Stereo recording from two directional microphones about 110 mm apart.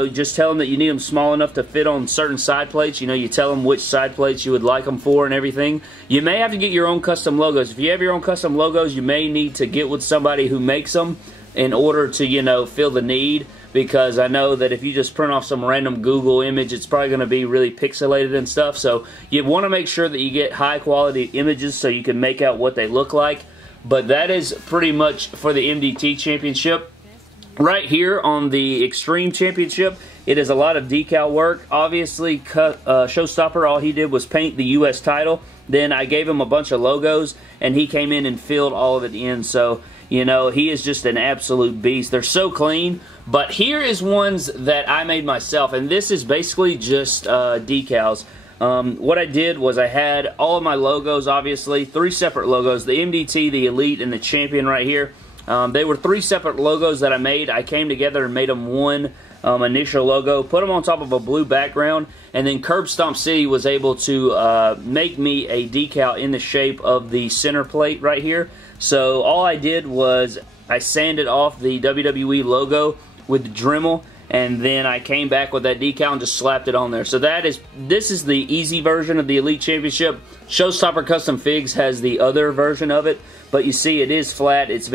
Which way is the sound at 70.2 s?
15° right (ahead or behind).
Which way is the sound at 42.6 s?
10° right (ahead or behind).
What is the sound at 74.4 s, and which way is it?
Speech, 30° right (ahead or behind).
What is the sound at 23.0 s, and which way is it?
Speech, 15° right (ahead or behind).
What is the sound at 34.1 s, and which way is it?
Speech, 15° right (ahead or behind).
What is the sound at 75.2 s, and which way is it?
Speech, 10° right (ahead or behind).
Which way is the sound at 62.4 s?
10° right (ahead or behind).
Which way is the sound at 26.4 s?
5° right (ahead or behind).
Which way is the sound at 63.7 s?
15° right (ahead or behind).